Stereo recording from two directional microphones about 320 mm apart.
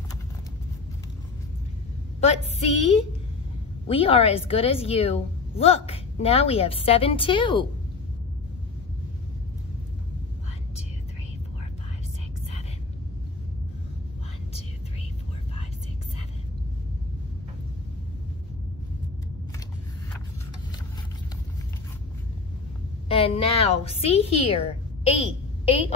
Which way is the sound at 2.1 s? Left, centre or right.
Centre.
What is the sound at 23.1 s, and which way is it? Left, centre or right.
A woman's voice, centre.